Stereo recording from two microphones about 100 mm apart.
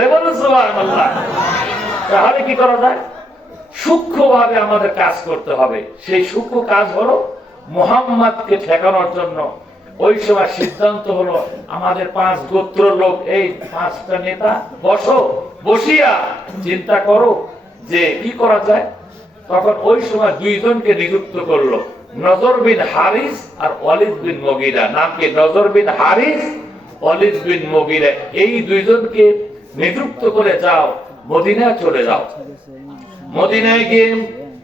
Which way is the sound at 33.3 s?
Centre (ahead or behind).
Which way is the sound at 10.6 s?
20° right (ahead or behind).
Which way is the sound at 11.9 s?
5° right (ahead or behind).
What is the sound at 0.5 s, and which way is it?
A man's voice, centre (ahead or behind).